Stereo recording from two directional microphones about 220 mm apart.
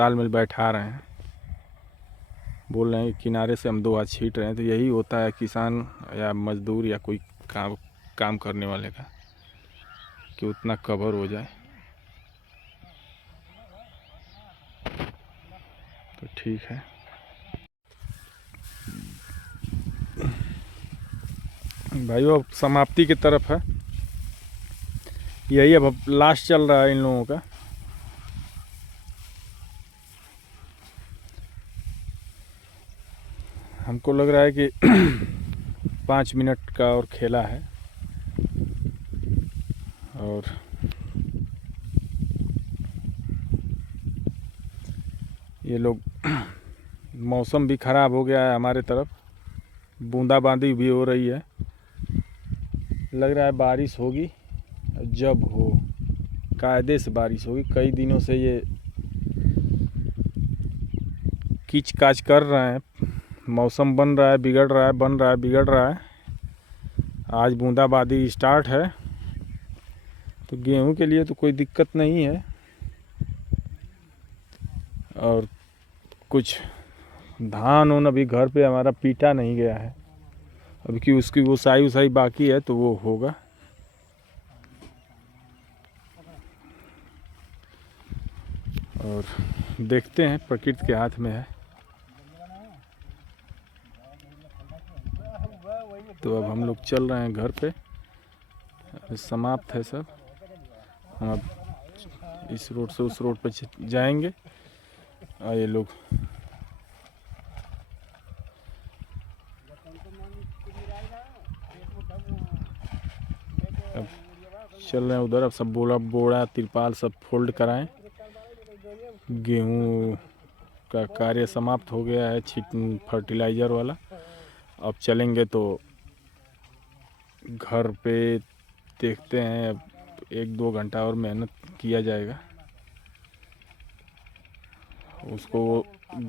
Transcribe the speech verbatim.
तालमेल बैठा रहे हैं, बोल रहे हैं किनारे से हम दुआ छीट रहे हैं। तो यही होता है किसान या मजदूर या कोई काम काम करने वाले का कि उतना कवर हो जाए। तो ठीक है, भाइयों अब समाप्ति की तरफ है, यही अब लास्ट चल रहा है इन लोगों का। हमको लग रहा है कि पाँच मिनट का और खेला है और ये लोग मौसम भी ख़राब हो गया है, हमारे तरफ बूंदाबांदी भी हो रही है, लग रहा है बारिश होगी। जब हो कायदे से बारिश होगी। कई दिनों से ये कीच काच कर रहे हैं, मौसम बन रहा है बिगड़ रहा है बन रहा है बिगड़ रहा है। आज बूंदाबांदी स्टार्ट है तो गेहूं के लिए तो कोई दिक्कत नहीं है, और कुछ धान उन अभी घर पे हमारा पीटा नहीं गया है अभी कि उसकी वो साई उसाई बाकी है तो वो होगा। और देखते हैं, प्रकृति के हाथ में है। तो अब हम लोग चल रहे हैं घर पे, समाप्त है सब। हम अब इस रोड से उस रोड पे जाएंगे और ये लोग अब चल रहे हैं उधर। अब सब बोला बोड़ा तिरपाल सब फोल्ड कराएं। गेहूं का कार्य समाप्त हो गया है, छीट फर्टिलाइज़र वाला। अब चलेंगे तो घर पे देखते हैं, अब एक दो घंटा और मेहनत किया जाएगा उसको।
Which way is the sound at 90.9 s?
15° left (ahead or behind).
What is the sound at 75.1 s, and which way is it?
Speech, 30° left (ahead or behind).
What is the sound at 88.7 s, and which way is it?
Speech, 20° left (ahead or behind).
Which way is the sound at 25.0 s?
15° left (ahead or behind).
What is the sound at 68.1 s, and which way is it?
Speech, 15° left (ahead or behind).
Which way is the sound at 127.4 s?
15° left (ahead or behind).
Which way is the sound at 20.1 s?
20° left (ahead or behind).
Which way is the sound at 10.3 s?
10° left (ahead or behind).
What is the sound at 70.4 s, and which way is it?
Speech, 20° left (ahead or behind).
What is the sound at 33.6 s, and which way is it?
Speech, 20° left (ahead or behind).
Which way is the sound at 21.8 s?
10° left (ahead or behind).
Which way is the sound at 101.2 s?
15° left (ahead or behind).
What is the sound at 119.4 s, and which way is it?
Speech, 25° left (ahead or behind).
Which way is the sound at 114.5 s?
15° left (ahead or behind).